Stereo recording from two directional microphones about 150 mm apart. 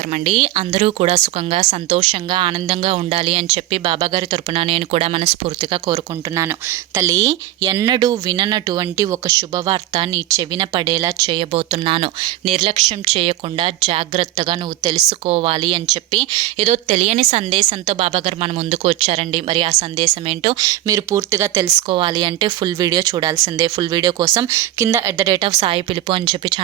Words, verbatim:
అండి అందరూ కూడా సుఖంగా సంతోషంగా ఆనందంగా ఉండాలి అని చెప్పి బాబాగారి తరపున నేను కూడా మనస్ఫూర్తిగా కోరుకుంటున్నాను. తల్లి, ఎన్నడూ విననటువంటి ఒక శుభవార్త నీ చెవిన పడేలా చేయబోతున్నాను. నిర్లక్ష్యం చేయకుండా జాగ్రత్తగా నువ్వు తెలుసుకోవాలి అని చెప్పి ఏదో తెలియని సందేశంతో బాబాగారు మన ముందుకు వచ్చారండి. మరి ఆ సందేశం ఏంటో మీరు పూర్తిగా తెలుసుకోవాలి అంటే ఫుల్ వీడియో చూడాల్సిందే. ఫుల్ వీడియో కోసం కింద at the rate of Sai పిలుపు అని చెప్పి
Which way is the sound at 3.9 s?
25° right (ahead or behind).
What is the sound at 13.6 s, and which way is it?
A woman's voice, 40° right (ahead or behind).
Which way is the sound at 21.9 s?
35° right (ahead or behind).